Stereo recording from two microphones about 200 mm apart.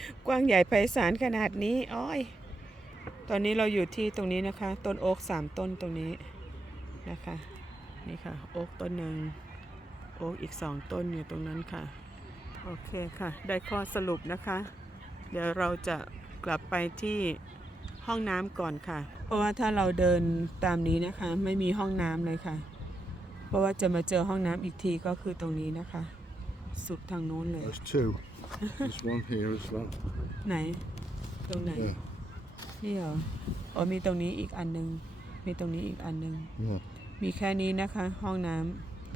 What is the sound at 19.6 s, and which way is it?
Speech, 5° right (ahead or behind).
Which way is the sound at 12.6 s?
15° left (ahead or behind).